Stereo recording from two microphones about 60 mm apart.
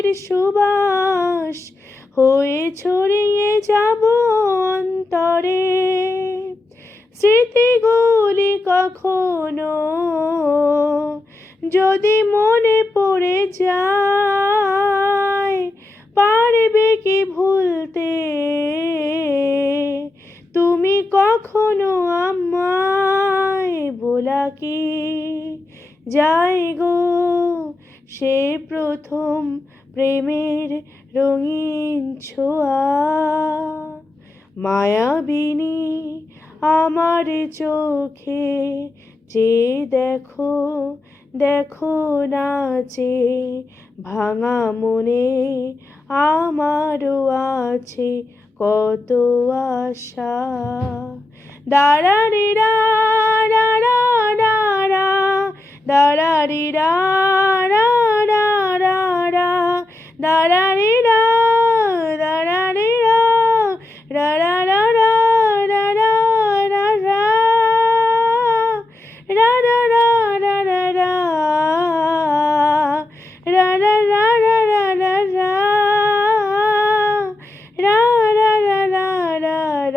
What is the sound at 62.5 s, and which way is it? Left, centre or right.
Female singing, left.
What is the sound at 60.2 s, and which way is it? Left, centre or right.
Child singing, left.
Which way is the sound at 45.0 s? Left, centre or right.
Left.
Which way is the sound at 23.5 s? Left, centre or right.
Left.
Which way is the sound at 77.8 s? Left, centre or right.
Left.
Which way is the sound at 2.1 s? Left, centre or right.
Left.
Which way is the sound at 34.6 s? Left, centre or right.
Left.